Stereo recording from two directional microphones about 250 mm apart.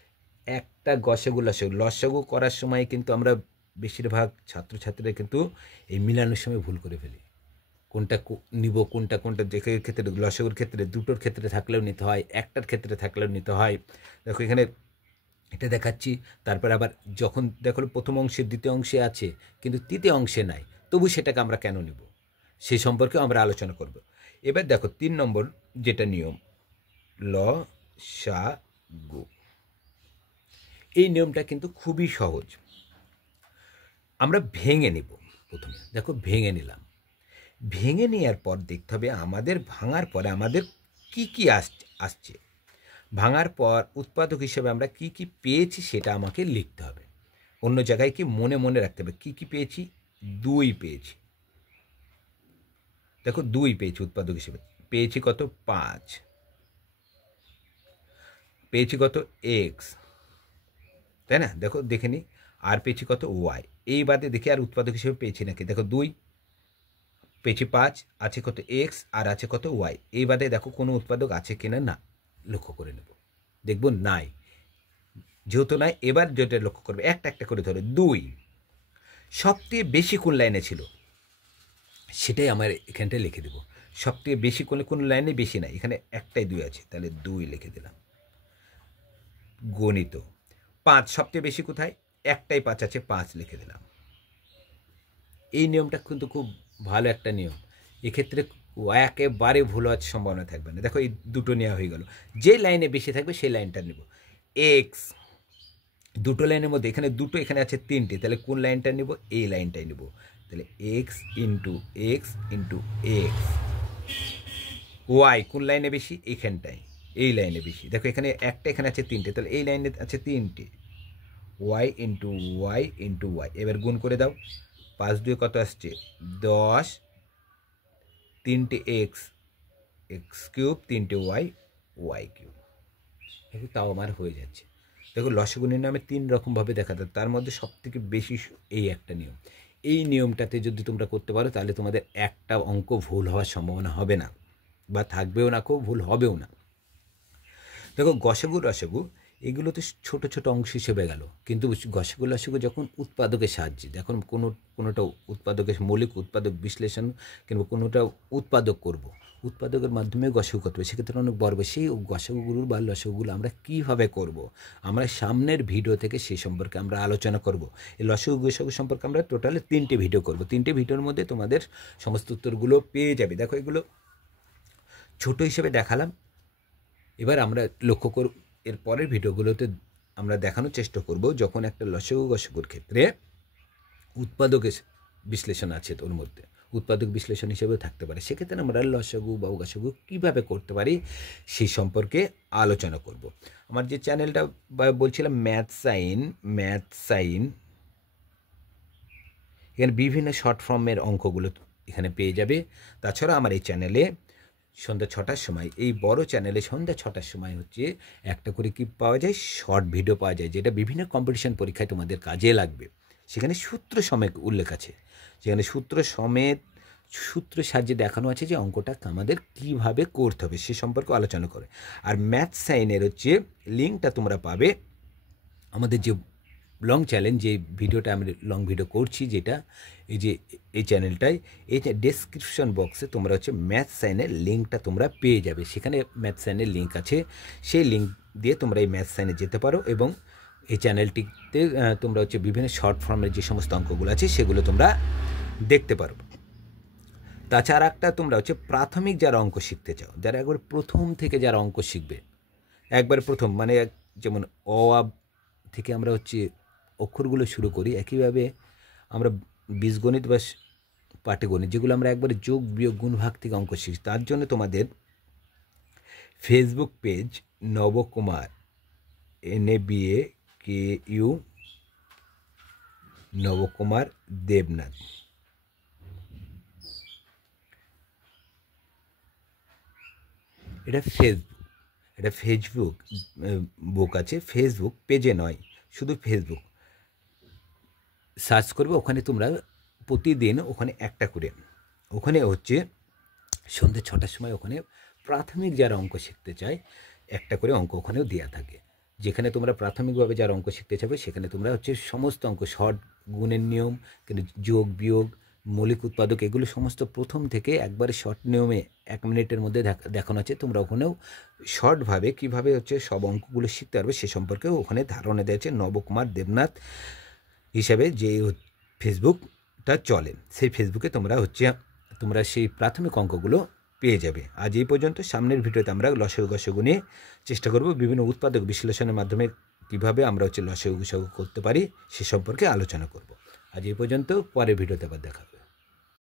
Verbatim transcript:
একটা গসাগু লসাগু লসাগু করার সময় কিন্তু আমরা বেশিরভাগ ছাত্রছাত্রীরা কিন্তু এই মিলানোর সময় ভুল করে ফেলি। কোনটা নিব কোনটা কোনটা দেখে ক্ষেত্রে লসাগুর ক্ষেত্রে দুটোর ক্ষেত্রে থাকলেও নিতে হয়, একটার ক্ষেত্রে থাকলেও নিতে হয়। দেখো এখানে এটা দেখাচ্ছি, তারপর আবার যখন দেখো প্রথম অংশে দ্বিতীয় অংশে আছে কিন্তু তৃতীয় অংশে নাই, তবু সেটাকে আমরা কেন নিব সেই সম্পর্কে আমরা আলোচনা করব। এবার দেখো তিন নম্বর যেটা নিয়ম লসাগু, এই নিয়মটা কিন্তু খুবই সহজ। আমরা ভেঙে নেব প্রথমে, দেখো ভেঙে নিলাম। ভেঙে নেওয়ার পর দেখতে হবে আমাদের ভাঙার পরে আমাদের কি কি আসছে, ভাঙার পর উৎপাদক হিসেবে আমরা কি কি পেয়েছি সেটা আমাকে লিখতে হবে। অন্য জায়গায় কি মনে মনে রাখতে হবে কি কি পেয়েছি, দুই পেয়েছি, দেখো দুই পেয়েছি উৎপাদক হিসেবে, পেয়েছি কত পাঁচ, পেয়েছি কত এক্স, তাই না? দেখো দেখে নি, আর পেয়েছি কত ওয়াই। এই বাদে দেখি আর উৎপাদক হিসেবে পেয়েছি নাকি, দেখো দুই পেয়েছি, পাঁচ আছে কত এক্স, আর আছে কত ওয়াই। এই বাদে দেখো কোনো উৎপাদক আছে কিনা না লক্ষ্য করে নেব, দেখব নাই, যেহেতু নাই এবার যেটা লক্ষ্য করবে একটা একটা করে ধরে দুই সবথেকে বেশি কোন লাইনে ছিল সেটাই আমার এখানটায় লিখে দেবো। সবথেকে বেশি কোন কোন লাইনে বেশি নাই, এখানে একটাই দুই আছে তাহলে দুই লিখে দিলাম। গণিত পাঁচ সবথেকে বেশি কোথায়, একটাই পাঁচ আছে, পাঁচ লিখে দিলাম। এই নিয়মটা কিন্তু খুব ভালো একটা নিয়ম, এক্ষেত্রে একেবারে ভুল হওয়ার সম্ভাবনা থাকবে না। দেখো এই দুটো নেওয়া হয়ে গেল, যে লাইনে বেশি থাকবে সেই লাইনটা নেব। এক্স দুটো লাইনের মধ্যে এখানে দুটো এখানে আছে তিনটে, তাহলে কোন লাইনটা নেব, এই লাইনটাই নেব। তাহলে x into x into x. Y কোন লাইনে বেশি, এখানটাই, এই লাইনে বেশি। দেখো এখানে একটা এখানে আছে তিনটে, তাহলে এই লাইনে আছে তিনটে, Y into Y into Y. এবার গুণ করে দাও, পাঁচ দুই কত আসছে দশ, তিনটে এক্স এক্স কিউব, তিনটে ওয়াই ওয়াই কিউব। দেখো তাও আমার হয়ে যাচ্ছে। দেখো লসাগু নির্ণয় তিন রকমভাবে দেখা যায়, তার মধ্যে সবথেকে বেশি এই একটা নিয়ম। এই নিয়মটাতে যদি তোমরা করতে পারো তাহলে তোমাদের একটা অঙ্ক ভুল হওয়ার সম্ভাবনা হবে না, বা থাকবেও না, কেউ ভুল হবেও না। দেখো গসাগু লসাগু এগুলো তো ছোটো ছোটো অংশ হিসেবে গেল, কিন্তু গসাগু লসাগু যখন উৎপাদকের সাহায্যে, যখন কোনো কোনোটা উৎপাদকের মৌলিক উৎপাদক বিশ্লেষণ কিংবা কোনোটা উৎপাদক করব, উৎপাদকের মাধ্যমে গসাগু করতে হবে, সেক্ষেত্রে অনেক বড়। সেই গসাগুগুলো বা লসাগুগুলো আমরা কীভাবে করব, আমরা সামনের ভিডিও থেকে সেই সম্পর্কে আমরা আলোচনা করব। এই লসাগু গসাগু সম্পর্কে আমরা টোটালি তিনটে ভিডিও করব, তিনটে ভিডিওর মধ্যে তোমাদের সমস্ত উত্তরগুলো পেয়ে যাবে। দেখো এগুলো ছোটো হিসেবে দেখালাম, এবার আমরা লক্ষ্য করব এর পরের ভিডিওগুলোতে আমরা দেখানোর চেষ্টা করব যখন একটা লসাগু গসাগুর ক্ষেত্রে উৎপাদকের বিশ্লেষণ আছে ওর মধ্যে উৎপাদক বিশ্লেষণ হিসেবেও থাকতে পারে, সেক্ষেত্রে আমরা লসাগু বা গসাগু কীভাবে করতে পারি সেই সম্পর্কে আলোচনা করব। আমার যে চ্যানেলটা বলছিলাম ম্যাথ সাইন ম্যাথ সাইন এখানে বিভিন্ন শর্ট ফর্মের অঙ্কগুলো এখানে পেয়ে যাবে। তাছাড়া আমার এই চ্যানেলে সন্ধ্যা ছটার সময় এই বড় চ্যানেলে সন্ধ্যা ছটার সময় হচ্ছে একটা করে কি পাওয়া যায়, শর্ট ভিডিও পাওয়া যায়, যেটা বিভিন্ন কম্পিটিশন পরীক্ষায় তোমাদের কাজে লাগবে। সেখানে সূত্র সমেত উল্লেখ আছে, সেখানে সূত্র সমেত সূত্র সাহায্যে দেখানো আছে যে অঙ্কটা আমাদের কীভাবে করতে হবে সে সম্পর্কে আলোচনা করে। আর ম্যাথ সাইনের হচ্ছে লিঙ্কটা তোমরা পাবে আমাদের যে লং চ্যালেঞ্জ, যে ভিডিওটা আমি লং ভিডিও করছি যেটা এই যে এই চ্যানেলটাই, এই ডেসক্রিপশন বক্সে তোমরা হচ্ছে ম্যাথ সাইনের লিঙ্কটা তোমরা পেয়ে যাবে। সেখানে ম্যাথ সাইনের লিঙ্ক আছে, সেই লিঙ্ক দিয়ে তোমরা এই ম্যাথ সাইনে যেতে পারো এবং এই চ্যানেলটিতে তোমরা হচ্ছে বিভিন্ন শর্ট ফর্মের যে সমস্ত অঙ্কগুলো আছে সেগুলো তোমরা দেখতে পারো। তাছাড়া একটা তোমরা হচ্ছে প্রাথমিক যারা অঙ্ক শিখতে চাও, যারা একবার প্রথম থেকে যারা অঙ্ক শিখবে, একবার প্রথম মানে যেমন অ আ থেকে আমরা হচ্ছে অক্ষরগুলো শুরু করি, একইভাবে আমরা বীজগণিত বা পাটিগণিত যেগুলো আমরা একবারে যোগ বিয়োগ গুণ ভাগ থেকে অঙ্ক শিখি, তার জন্য তোমাদের Facebook page Nabakumar N A B A K U Nabakumar Debnath, এটা ফেসবুক এটা ফেসবুক বুক আছে, ফেসবুক পেজে নয় শুধু ফেসবুক সার্চ করবে, ওখানে তোমরা প্রতিদিন ওখানে একটা করে ওখানে হচ্ছে সন্ধ্যে ছটার সময় ওখানে প্রাথমিক যারা অঙ্ক শিখতে চায় একটা করে অঙ্ক ওখানেও দেওয়া থাকে। যেখানে তোমরা প্রাথমিকভাবে যারা অঙ্ক শিখতে চাবে সেখানে তোমরা হচ্ছে সমস্ত অঙ্ক শর্ট গুণের নিয়ম কিন্তু যোগ বিয়োগ মৌলিক উৎপাদক এগুলো সমস্ত প্রথম থেকে একবারে শর্ট নিয়মে এক মিনিটের মধ্যে দেখানো আছে। তোমরা ওখানেও শর্টভাবে কীভাবে হচ্ছে সব অঙ্কগুলো শিখতে পারবে সে সম্পর্কেও ওখানে ধারণা দিয়েছে নবকুমার দেবনাথ হিসাবে যে ফেসবুকটা চলে, সেই ফেসবুকে তোমরা হচ্ছে তোমরা সেই প্রাথমিক অঙ্কগুলো পেয়ে যাবে। আজ এই পর্যন্ত, সামনের ভিডিওতে আমরা লসাগু গসাগু নিয়ে চেষ্টা করব বিভিন্ন উৎপাদক বিশ্লেষণের মাধ্যমে কীভাবে আমরা হচ্ছে লসাগু গসাগু করতে পারি সে সম্পর্কে আলোচনা করব। আজ এই পর্যন্ত, পরের ভিডিওতে আবার দেখা হবে।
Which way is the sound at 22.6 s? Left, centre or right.
Left.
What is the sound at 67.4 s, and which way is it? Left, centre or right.
Speech, left.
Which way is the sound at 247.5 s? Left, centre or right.
Left.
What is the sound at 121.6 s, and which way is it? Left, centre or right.
Speech, left.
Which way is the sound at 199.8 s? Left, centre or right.
Left.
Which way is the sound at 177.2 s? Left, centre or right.
Left.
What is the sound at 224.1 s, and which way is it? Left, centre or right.
Speech, left.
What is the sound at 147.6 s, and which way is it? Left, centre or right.
Speech, left.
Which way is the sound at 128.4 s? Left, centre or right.
Left.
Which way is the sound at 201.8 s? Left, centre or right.
Left.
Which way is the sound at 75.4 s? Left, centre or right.
Left.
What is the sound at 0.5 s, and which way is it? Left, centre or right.
Speech, left.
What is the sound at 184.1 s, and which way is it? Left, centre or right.
Speech, left.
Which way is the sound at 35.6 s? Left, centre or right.
Left.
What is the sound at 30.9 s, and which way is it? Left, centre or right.
Speech, left.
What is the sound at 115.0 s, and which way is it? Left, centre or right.
Speech, left.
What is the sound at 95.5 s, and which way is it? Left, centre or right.
Speech, left.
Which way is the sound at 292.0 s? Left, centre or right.
Left.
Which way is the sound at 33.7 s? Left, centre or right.
Left.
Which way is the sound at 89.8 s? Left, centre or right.
Left.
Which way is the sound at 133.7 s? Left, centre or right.
Left.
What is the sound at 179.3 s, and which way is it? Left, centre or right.
Speech, left.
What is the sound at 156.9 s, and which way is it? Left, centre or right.
Speech, left.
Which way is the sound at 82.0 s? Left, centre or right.
Left.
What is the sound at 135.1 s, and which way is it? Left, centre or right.
Speech, left.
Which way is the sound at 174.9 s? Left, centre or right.
Left.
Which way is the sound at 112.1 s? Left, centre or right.
Left.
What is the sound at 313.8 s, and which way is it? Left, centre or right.
Speech, left.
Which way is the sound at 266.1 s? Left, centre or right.
Left.